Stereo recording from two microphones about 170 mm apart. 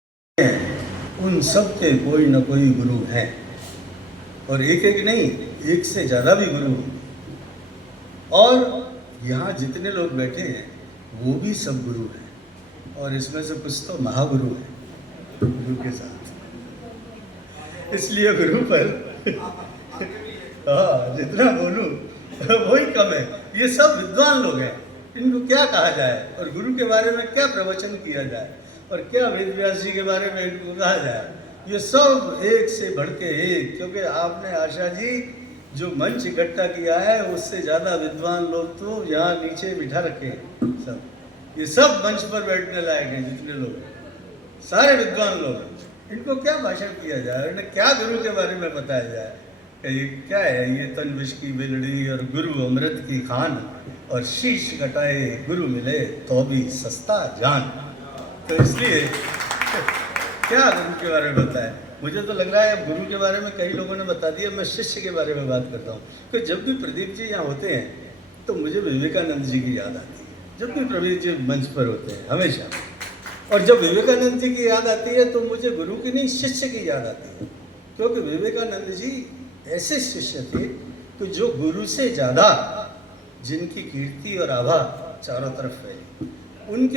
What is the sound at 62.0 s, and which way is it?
A man's voice, 15° right (ahead or behind).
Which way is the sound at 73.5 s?
20° right (ahead or behind).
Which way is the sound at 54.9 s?
20° right (ahead or behind).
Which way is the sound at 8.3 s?
20° right (ahead or behind).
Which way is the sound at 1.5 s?
20° right (ahead or behind).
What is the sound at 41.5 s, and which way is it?
A man's voice, 20° right (ahead or behind).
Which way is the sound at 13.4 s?
20° right (ahead or behind).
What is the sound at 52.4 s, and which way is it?
A man's voice, 25° right (ahead or behind).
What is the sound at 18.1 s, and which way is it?
A man's voice, 20° right (ahead or behind).